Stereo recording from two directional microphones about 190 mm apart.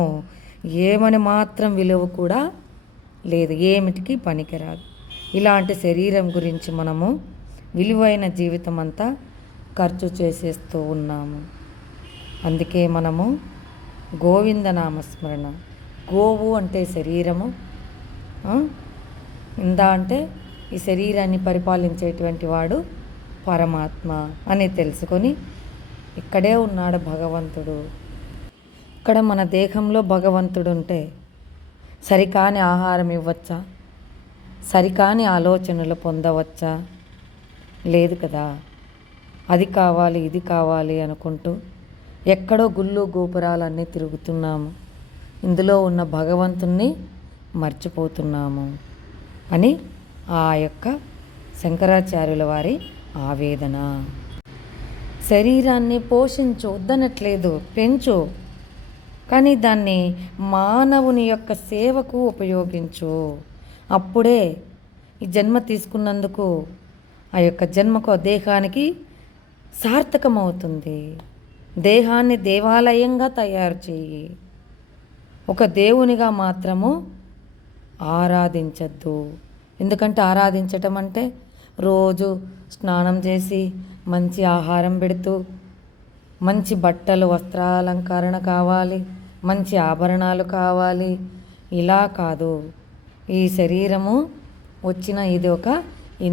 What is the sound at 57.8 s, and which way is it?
A woman's voice, 35° left (ahead or behind).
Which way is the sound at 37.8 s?
35° left (ahead or behind).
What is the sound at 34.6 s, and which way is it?
A woman's voice, 30° left (ahead or behind).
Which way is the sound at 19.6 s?
40° left (ahead or behind).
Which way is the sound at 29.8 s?
30° left (ahead or behind).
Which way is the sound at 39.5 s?
35° left (ahead or behind).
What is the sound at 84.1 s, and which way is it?
A woman's voice, 25° left (ahead or behind).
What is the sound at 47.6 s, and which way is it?
A woman's voice, 35° left (ahead or behind).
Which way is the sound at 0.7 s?
45° left (ahead or behind).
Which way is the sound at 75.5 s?
35° left (ahead or behind).